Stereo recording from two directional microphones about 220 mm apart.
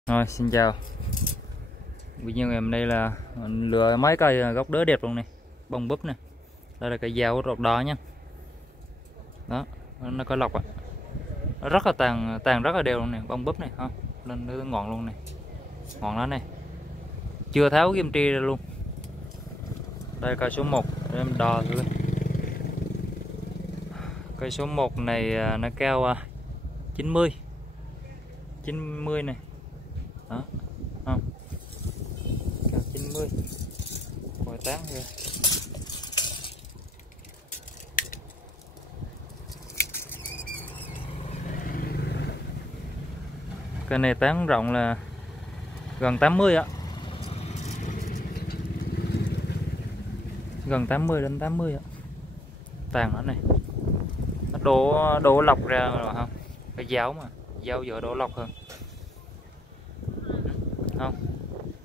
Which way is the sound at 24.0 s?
Centre (ahead or behind).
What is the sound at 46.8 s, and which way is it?
Vehicle, 20° left (ahead or behind).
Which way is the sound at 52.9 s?
Centre (ahead or behind).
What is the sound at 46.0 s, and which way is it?
Speech, 5° left (ahead or behind).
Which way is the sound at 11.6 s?
Centre (ahead or behind).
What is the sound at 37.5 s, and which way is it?
Scissors, 35° left (ahead or behind).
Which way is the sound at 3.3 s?
20° left (ahead or behind).